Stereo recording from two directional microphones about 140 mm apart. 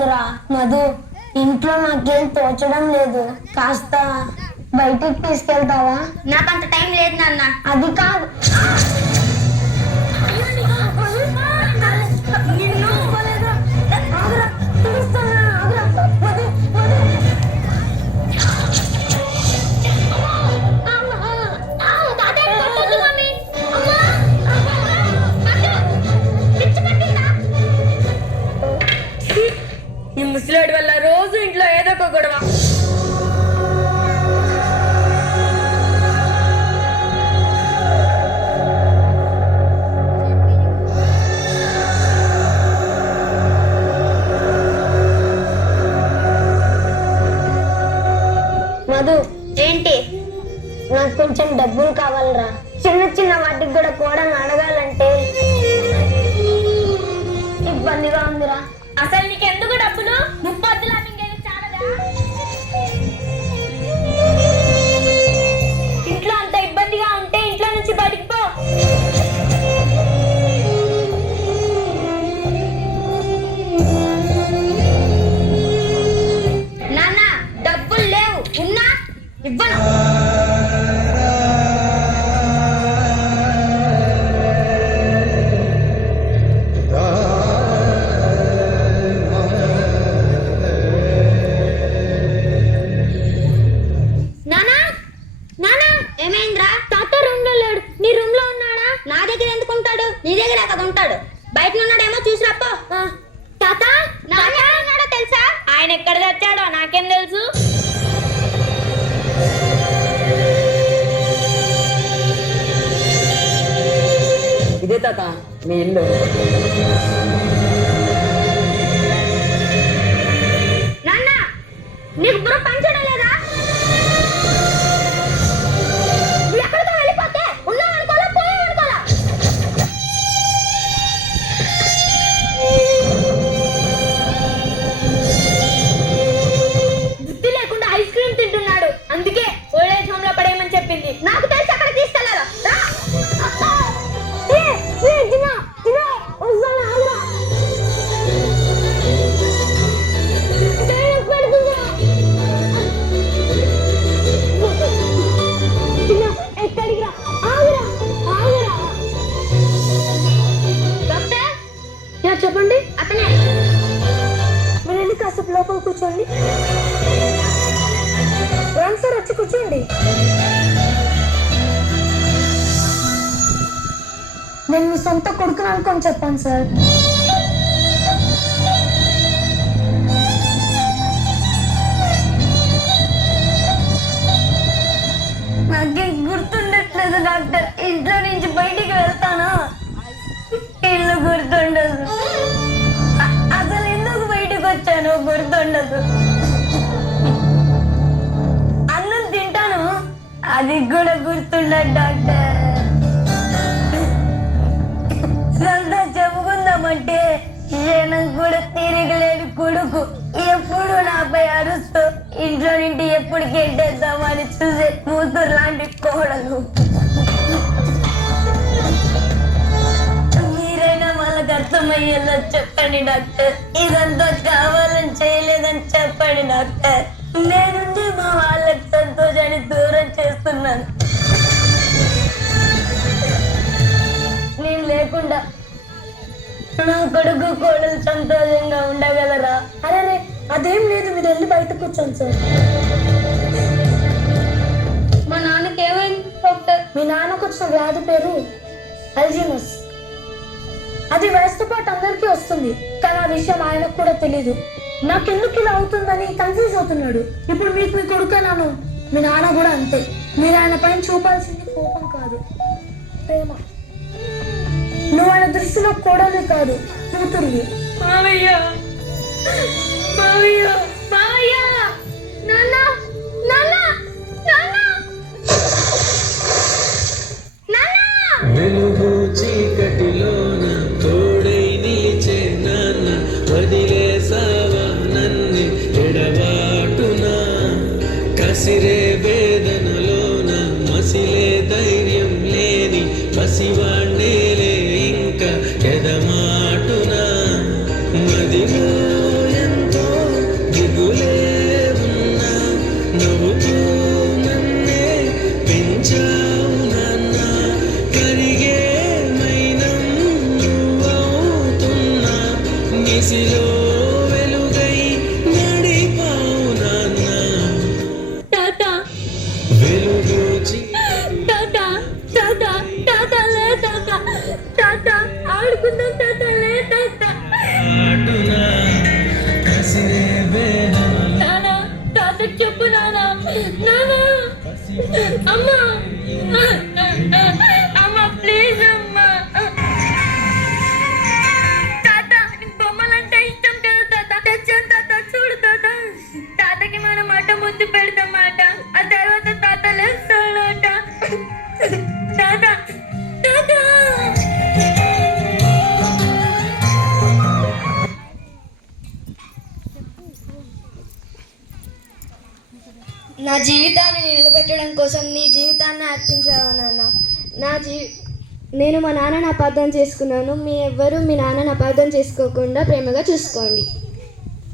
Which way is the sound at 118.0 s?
Centre (ahead or behind).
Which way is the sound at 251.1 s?
20° right (ahead or behind).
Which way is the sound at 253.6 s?
15° right (ahead or behind).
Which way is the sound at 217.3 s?
25° right (ahead or behind).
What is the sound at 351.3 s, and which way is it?
Music, 80° left.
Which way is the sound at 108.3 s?
25° right (ahead or behind).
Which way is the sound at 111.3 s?
45° right (ahead or behind).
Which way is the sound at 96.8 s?
15° right (ahead or behind).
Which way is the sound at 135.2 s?
30° right (ahead or behind).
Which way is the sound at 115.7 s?
15° right (ahead or behind).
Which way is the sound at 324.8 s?
20° right (ahead or behind).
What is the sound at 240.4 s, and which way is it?
Speech, 35° right (ahead or behind).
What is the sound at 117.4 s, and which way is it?
Music, 20° left (ahead or behind).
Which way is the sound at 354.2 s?
75° left (ahead or behind).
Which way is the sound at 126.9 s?
20° right (ahead or behind).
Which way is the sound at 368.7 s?
15° left (ahead or behind).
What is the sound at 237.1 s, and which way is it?
Music, 20° right (ahead or behind).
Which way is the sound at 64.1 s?
20° right (ahead or behind).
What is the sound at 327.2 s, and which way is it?
Music, 60° left (ahead or behind).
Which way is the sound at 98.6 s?
50° right (ahead or behind).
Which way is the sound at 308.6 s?
30° right (ahead or behind).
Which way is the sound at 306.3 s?
35° right (ahead or behind).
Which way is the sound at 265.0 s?
40° left (ahead or behind).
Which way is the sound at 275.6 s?
15° right (ahead or behind).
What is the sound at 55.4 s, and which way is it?
Music, 25° right (ahead or behind).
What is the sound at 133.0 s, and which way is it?
Music, 35° right (ahead or behind).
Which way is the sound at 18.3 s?
30° right (ahead or behind).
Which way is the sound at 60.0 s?
30° right (ahead or behind).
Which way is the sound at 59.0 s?
20° right (ahead or behind).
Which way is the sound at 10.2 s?
25° right (ahead or behind).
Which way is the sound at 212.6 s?
Centre (ahead or behind).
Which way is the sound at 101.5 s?
25° right (ahead or behind).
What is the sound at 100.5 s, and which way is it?
A woman's voice, 30° right (ahead or behind).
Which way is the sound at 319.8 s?
30° right (ahead or behind).